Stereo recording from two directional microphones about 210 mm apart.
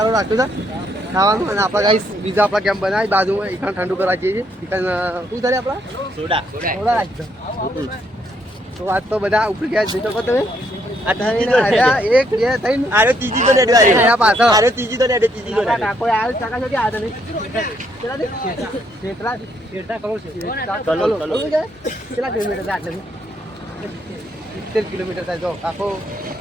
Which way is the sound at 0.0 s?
15° right (ahead or behind).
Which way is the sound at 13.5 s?
15° right (ahead or behind).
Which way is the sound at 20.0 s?
5° right (ahead or behind).